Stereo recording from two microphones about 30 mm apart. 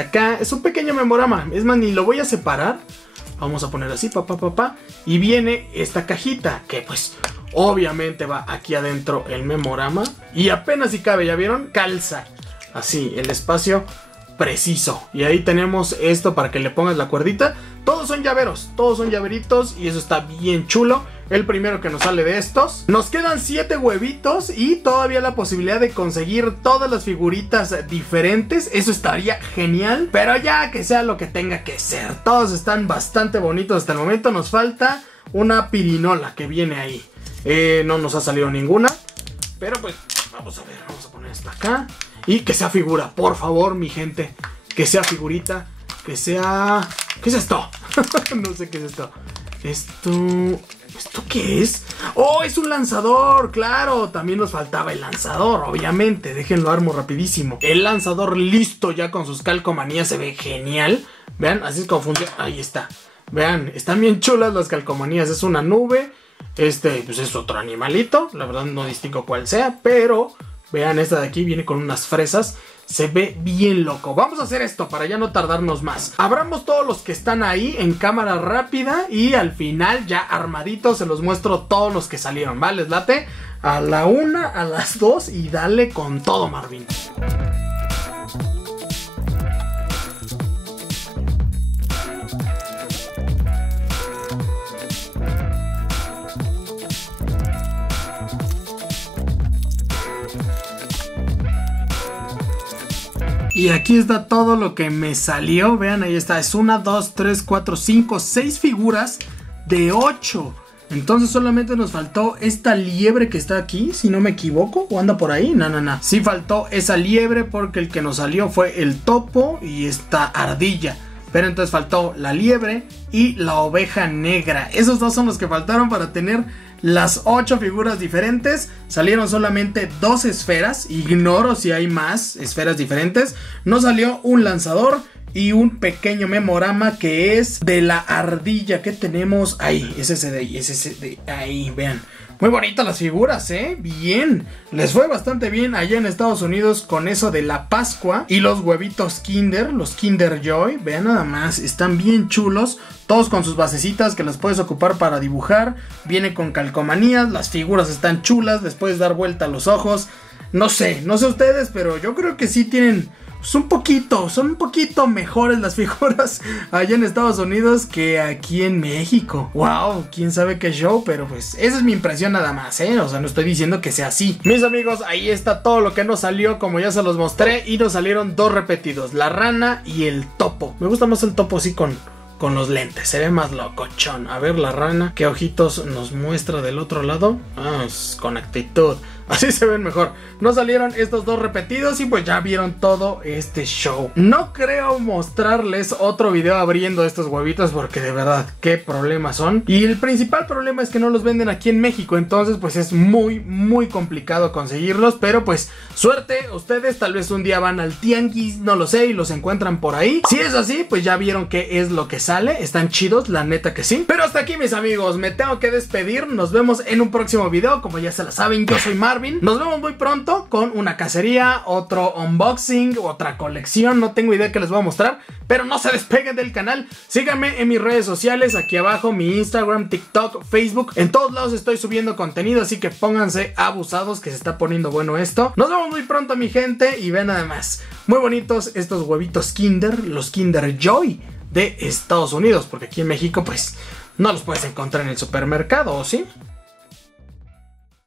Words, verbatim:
Acá es un pequeño memorama. Es más, ni lo voy a separar. Vamos a poner así, papá, papá. Y viene esta cajita que pues obviamente va aquí adentro el memorama. Y apenas si cabe, ¿ya vieron? Calza. Así, el espacio preciso. Y ahí tenemos esto para que le pongas la cuerdita. Todos son llaveros, todos son llaveritos. Y eso está bien chulo. El primero que nos sale de estos. Nos quedan siete huevitos. Y todavía la posibilidad de conseguir todas las figuritas diferentes. Eso estaría genial. Pero ya que sea lo que tenga que ser. Todos están bastante bonitos hasta el momento. Nos falta una pirinola que viene ahí. eh, No nos ha salido ninguna. Pero pues vamos a ver. Vamos a poner esta acá. Y que sea figura, por favor, mi gente. Que sea figurita. Que sea... ¿Qué es esto? No sé qué es esto. Esto... ¿Esto qué es? ¡Oh, es un lanzador! ¡Claro! También nos faltaba el lanzador, obviamente. Déjenlo armo rapidísimo. El lanzador listo ya con sus calcomanías. Se ve genial. Vean, así es como funciona. Ahí está. Vean, están bien chulas las calcomanías. Es una nube. Este, pues es otro animalito. La verdad no distingo cuál sea, pero... Vean, esta de aquí viene con unas fresas. Se ve bien loco. Vamos a hacer esto para ya no tardarnos más. Abramos todos los que están ahí en cámara rápida. Y al final ya armaditos se los muestro todos los que salieron. ¿Vale? ¿Les late? A la una, a las dos y dale con todo, Marvin. Y aquí está todo lo que me salió. Vean, ahí está. Es una, dos, tres, cuatro, cinco, seis figuras de ocho. Entonces solamente nos faltó esta liebre que está aquí, si no me equivoco. ¿O anda por ahí? No, no, no. Sí faltó esa liebre porque el que nos salió fue el topo y esta ardilla. Pero entonces faltó la liebre y la oveja negra. Esos dos son los que faltaron para tener las ocho figuras diferentes. Salieron solamente dos esferas. Ignoro si hay más esferas diferentes. Nos salió un lanzador y un pequeño memorama que es de la ardilla que tenemos ahí. Es ese de ahí, es ese de ahí, vean. Muy bonitas las figuras, ¿eh? Bien. Les fue bastante bien allá en Estados Unidos con eso de la Pascua. Y los huevitos Kinder, los Kinder Joy. Vean nada más, están bien chulos. Todos con sus basecitas que las puedes ocupar para dibujar. Viene con calcomanías, las figuras están chulas. Les puedes dar vuelta a los ojos. No sé, no sé ustedes, pero yo creo que sí tienen... Son un poquito, son un poquito mejores las figuras allá en Estados Unidos que aquí en México. Wow, quién sabe qué show, pero pues esa es mi impresión nada más, ¿eh? O sea, no estoy diciendo que sea así. Mis amigos, ahí está todo lo que nos salió, como ya se los mostré. Y nos salieron dos repetidos, la rana y el topo. Me gusta más el topo así con... con los lentes, se ve más locochón. A ver la rana, qué ojitos nos muestra del otro lado. Ah, con actitud. Así se ven mejor. Nos salieron estos dos repetidos y pues ya vieron todo este show. No creo mostrarles otro video abriendo estos huevitos porque de verdad, qué problemas son. Y el principal problema es que no los venden aquí en México. Entonces pues es muy, muy complicado conseguirlos. Pero pues suerte, ustedes tal vez un día van al tianguis, no lo sé, y los encuentran por ahí. Si es así, pues ya vieron qué es lo que sale. Están chidos, la neta que sí. Pero hasta aquí, mis amigos, me tengo que despedir. Nos vemos en un próximo video. Como ya se la saben, yo soy Marvin. Nos vemos muy pronto con una cacería, otro unboxing, otra colección. No tengo idea qué les voy a mostrar, pero no se despeguen del canal. Síganme en mis redes sociales, aquí abajo, mi Instagram, TikTok, Facebook. En todos lados estoy subiendo contenido, así que pónganse abusados que se está poniendo bueno esto. Nos vemos muy pronto, mi gente, y vean nada más. Muy bonitos estos huevitos Kinder, los Kinder Joy de Estados Unidos, porque aquí en México pues no los puedes encontrar en el supermercado, ¿o sí?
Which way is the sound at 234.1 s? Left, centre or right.
Left.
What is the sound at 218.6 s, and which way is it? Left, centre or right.
Speech, centre.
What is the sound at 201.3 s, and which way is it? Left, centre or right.
Speech, centre.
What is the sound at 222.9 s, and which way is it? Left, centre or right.
Speech, centre.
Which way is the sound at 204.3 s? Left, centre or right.
Left.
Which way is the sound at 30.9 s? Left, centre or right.
Left.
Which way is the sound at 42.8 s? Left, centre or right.
Centre.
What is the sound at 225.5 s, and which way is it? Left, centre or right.
Speech, centre.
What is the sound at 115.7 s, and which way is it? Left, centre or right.
Speech, centre.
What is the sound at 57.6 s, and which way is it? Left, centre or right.
Speech, centre.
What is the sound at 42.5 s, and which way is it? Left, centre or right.
Speech, centre.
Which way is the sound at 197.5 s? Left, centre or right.
Left.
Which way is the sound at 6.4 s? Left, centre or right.
Centre.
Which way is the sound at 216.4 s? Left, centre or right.
Centre.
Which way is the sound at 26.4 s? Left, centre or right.
Centre.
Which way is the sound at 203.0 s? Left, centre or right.
Centre.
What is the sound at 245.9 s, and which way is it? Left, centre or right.
Speech, centre.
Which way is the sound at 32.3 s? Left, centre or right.
Left.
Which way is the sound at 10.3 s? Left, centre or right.
Left.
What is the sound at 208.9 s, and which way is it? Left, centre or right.
Speech, centre.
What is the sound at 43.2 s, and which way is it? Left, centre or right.
Speech, centre.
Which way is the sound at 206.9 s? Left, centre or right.
Centre.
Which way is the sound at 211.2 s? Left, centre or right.
Centre.